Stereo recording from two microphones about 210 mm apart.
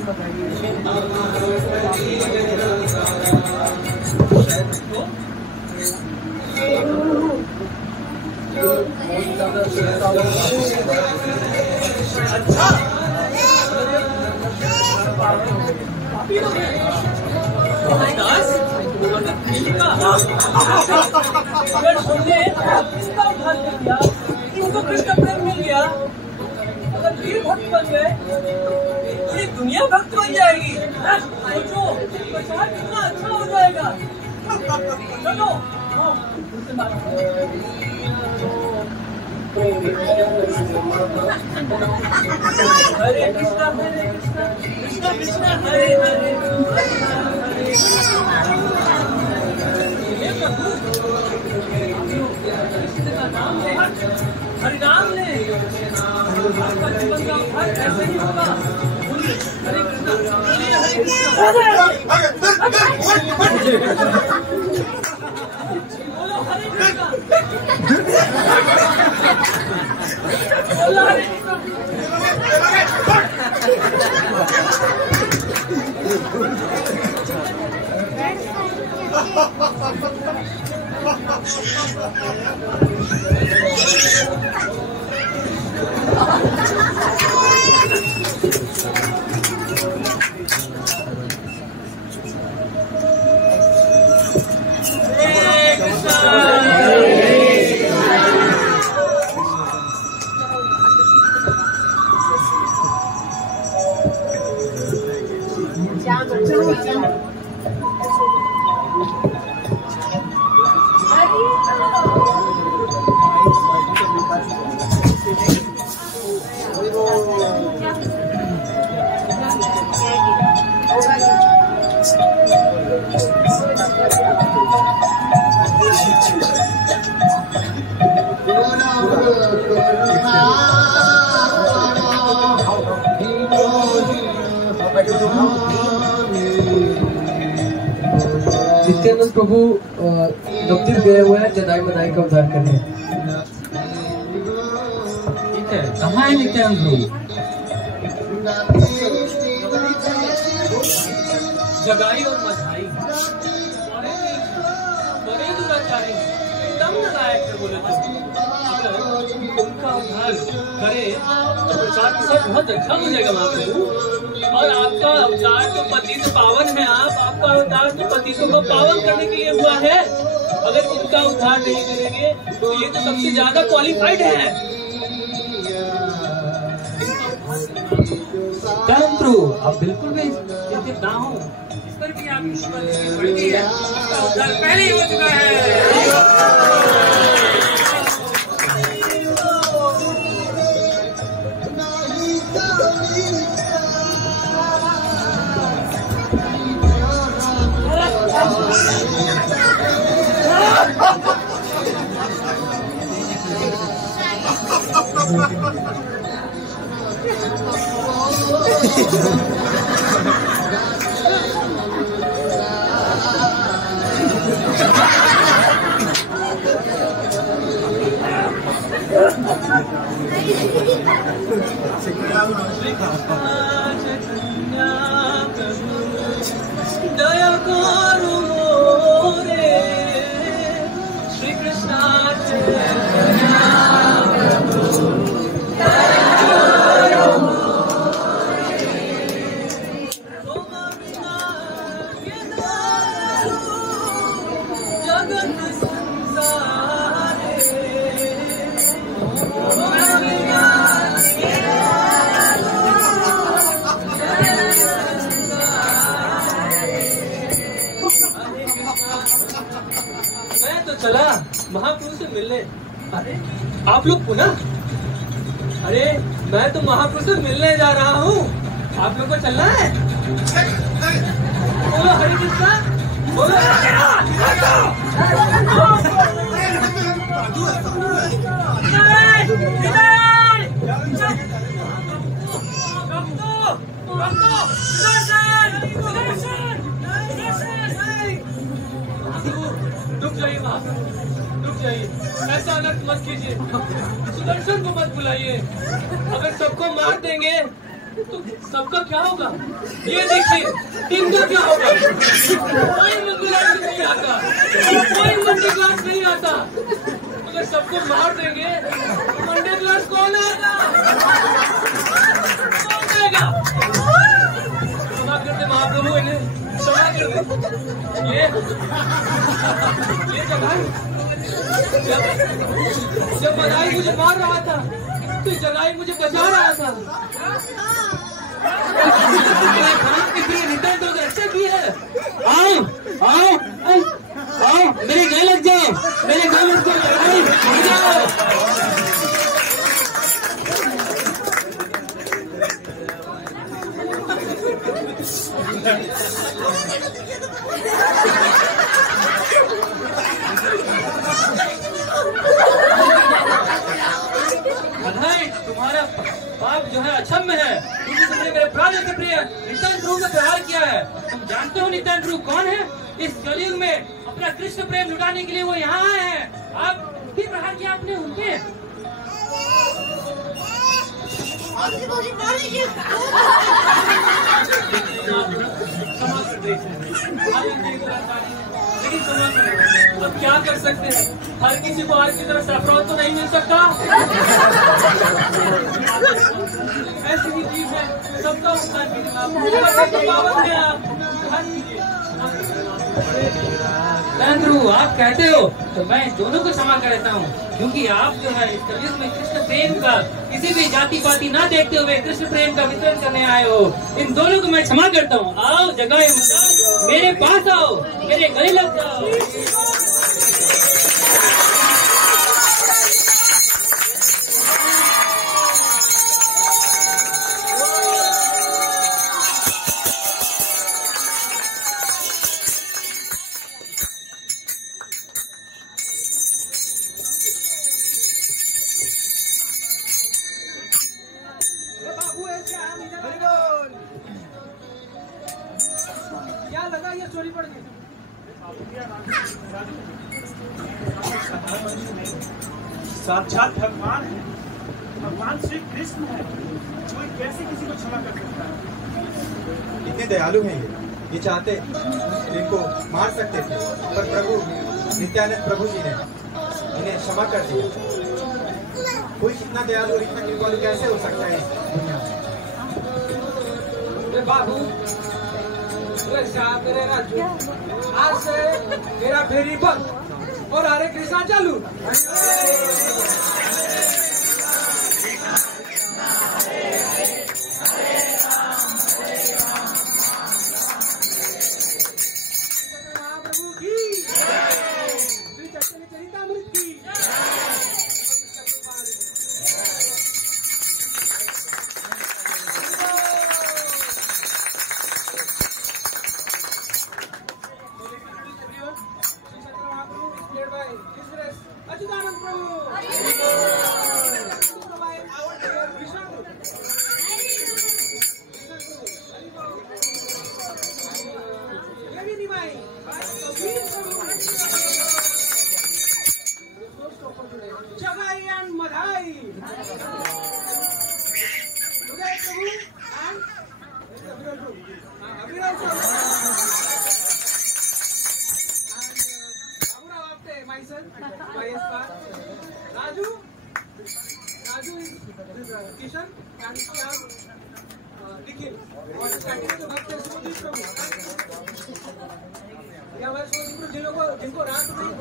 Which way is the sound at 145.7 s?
30° right (ahead or behind).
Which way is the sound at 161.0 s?
30° right (ahead or behind).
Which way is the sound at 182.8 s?
30° right (ahead or behind).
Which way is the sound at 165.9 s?
30° right (ahead or behind).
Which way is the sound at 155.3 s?
30° right (ahead or behind).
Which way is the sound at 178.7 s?
30° right (ahead or behind).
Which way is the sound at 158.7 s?
30° right (ahead or behind).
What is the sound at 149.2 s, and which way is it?
Music, 30° right (ahead or behind).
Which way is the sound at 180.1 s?
30° right (ahead or behind).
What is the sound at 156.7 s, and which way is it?
Music, 30° right (ahead or behind).